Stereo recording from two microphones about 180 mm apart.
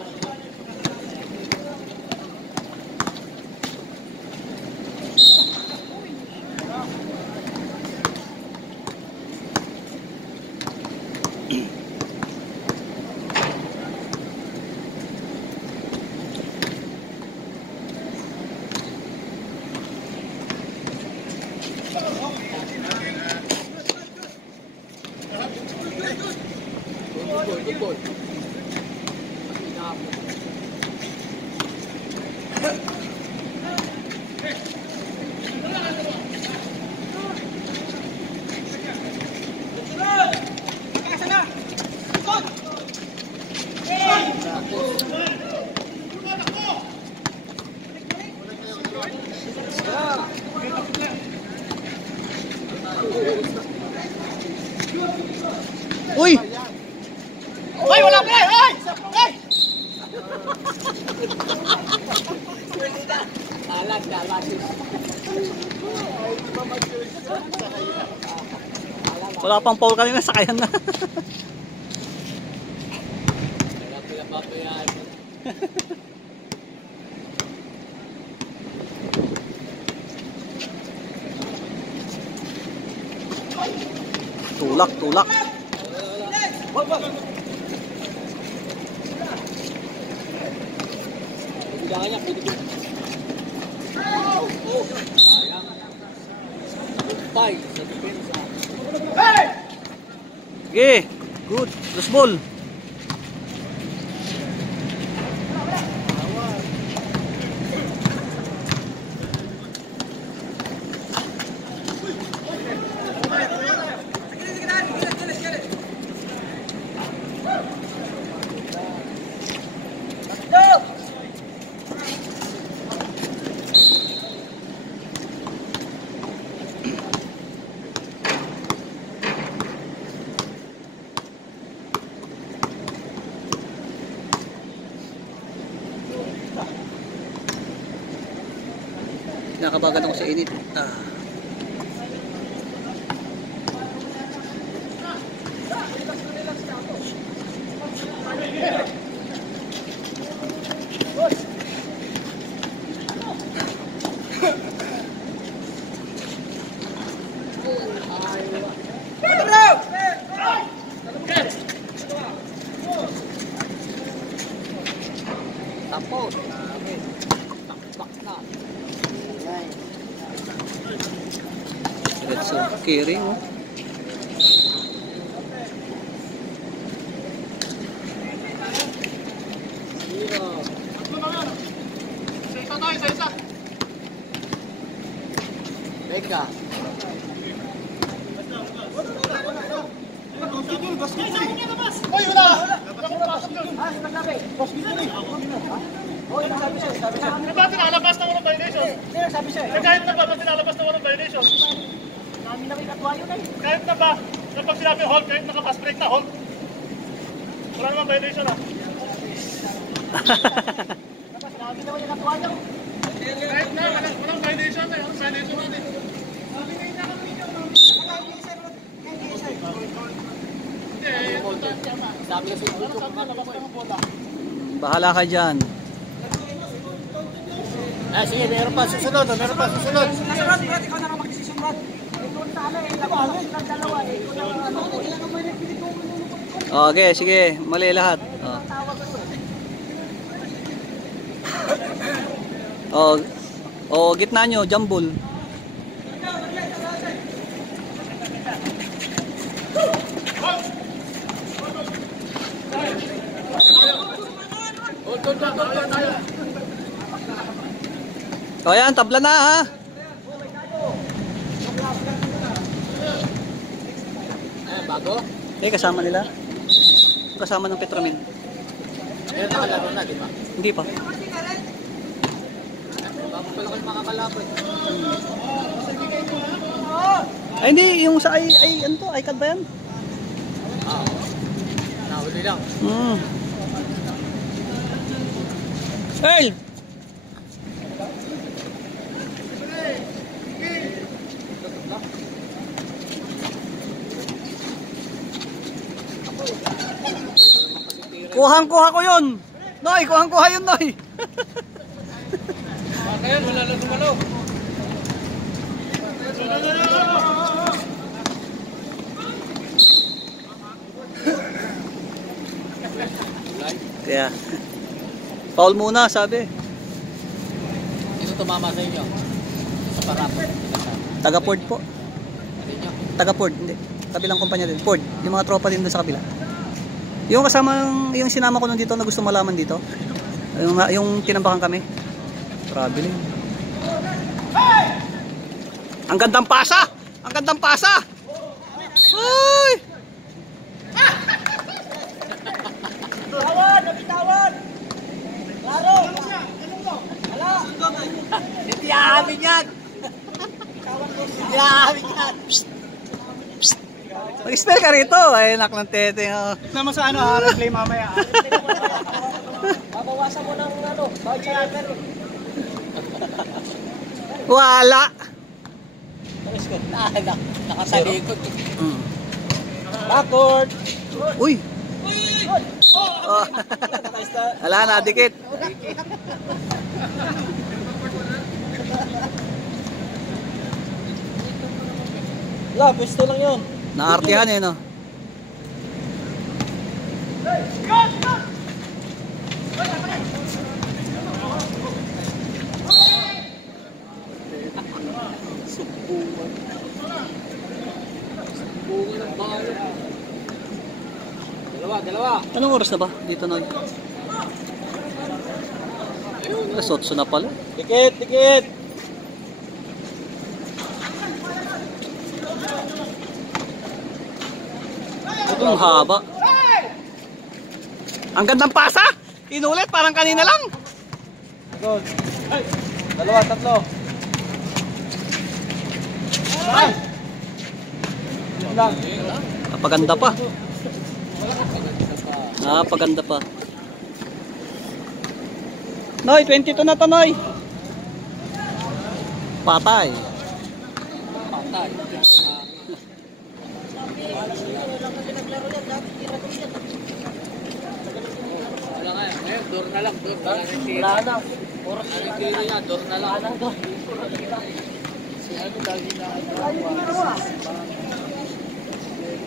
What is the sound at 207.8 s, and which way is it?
Speech, 55° right (ahead or behind).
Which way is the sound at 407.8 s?
30° left (ahead or behind).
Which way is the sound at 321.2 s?
20° right (ahead or behind).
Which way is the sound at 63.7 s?
35° right (ahead or behind).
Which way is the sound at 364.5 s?
20° right (ahead or behind).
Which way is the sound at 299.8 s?
5° right (ahead or behind).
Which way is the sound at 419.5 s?
5° left (ahead or behind).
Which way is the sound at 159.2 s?
55° left (ahead or behind).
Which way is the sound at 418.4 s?
20° right (ahead or behind).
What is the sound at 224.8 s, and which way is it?
Speech, 20° left (ahead or behind).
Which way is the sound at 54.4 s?
70° right (ahead or behind).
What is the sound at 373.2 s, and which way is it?
Speech, 20° right (ahead or behind).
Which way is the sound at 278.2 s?
15° left (ahead or behind).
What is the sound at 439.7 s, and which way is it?
Speech, 25° right (ahead or behind).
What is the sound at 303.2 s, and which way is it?
Speech, 55° right (ahead or behind).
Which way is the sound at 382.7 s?
35° left (ahead or behind).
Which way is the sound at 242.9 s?
25° left (ahead or behind).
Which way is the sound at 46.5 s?
70° right (ahead or behind).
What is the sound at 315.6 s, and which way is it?
Speech, centre (ahead or behind).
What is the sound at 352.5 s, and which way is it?
Speech, 25° left (ahead or behind).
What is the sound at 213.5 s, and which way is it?
Speech, 60° right (ahead or behind).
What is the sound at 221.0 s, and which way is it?
Speech, 60° right (ahead or behind).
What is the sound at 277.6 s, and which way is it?
Speech, 25° left (ahead or behind).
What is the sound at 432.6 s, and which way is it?
Speech, 30° right (ahead or behind).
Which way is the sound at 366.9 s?
30° right (ahead or behind).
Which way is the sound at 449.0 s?
70° right (ahead or behind).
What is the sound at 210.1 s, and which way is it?
Speech, 10° left (ahead or behind).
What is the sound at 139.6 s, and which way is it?
Speech, 65° right (ahead or behind).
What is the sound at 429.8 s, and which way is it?
Speech, 5° left (ahead or behind).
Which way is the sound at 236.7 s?
25° left (ahead or behind).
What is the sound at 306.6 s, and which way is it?
Speech, 40° left (ahead or behind).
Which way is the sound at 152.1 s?
35° left (ahead or behind).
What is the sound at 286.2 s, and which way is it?
Speech, 35° left (ahead or behind).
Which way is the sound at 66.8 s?
50° right (ahead or behind).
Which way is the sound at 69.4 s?
10° left (ahead or behind).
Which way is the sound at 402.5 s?
40° right (ahead or behind).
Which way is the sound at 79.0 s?
40° right (ahead or behind).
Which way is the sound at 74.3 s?
30° right (ahead or behind).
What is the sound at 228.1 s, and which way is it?
Speech, 25° right (ahead or behind).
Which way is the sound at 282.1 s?
20° right (ahead or behind).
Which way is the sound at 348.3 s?
10° right (ahead or behind).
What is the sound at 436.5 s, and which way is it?
Speech, 10° right (ahead or behind).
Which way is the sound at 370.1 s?
35° left (ahead or behind).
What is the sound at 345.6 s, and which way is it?
Vehicle, 35° right (ahead or behind).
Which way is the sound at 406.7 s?
25° right (ahead or behind).